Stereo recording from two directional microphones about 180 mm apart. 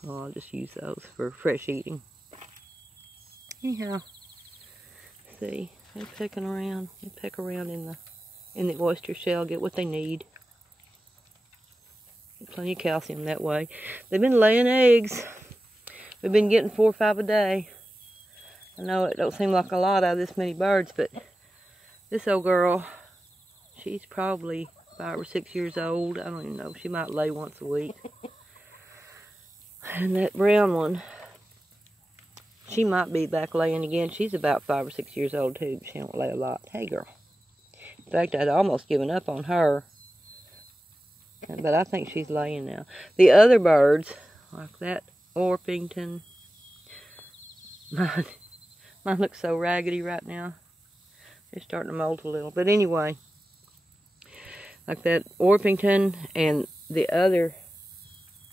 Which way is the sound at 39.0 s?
Centre (ahead or behind).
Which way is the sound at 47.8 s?
Centre (ahead or behind).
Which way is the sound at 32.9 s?
5° right (ahead or behind).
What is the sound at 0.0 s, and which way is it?
Speech, 10° right (ahead or behind).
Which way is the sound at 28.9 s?
15° right (ahead or behind).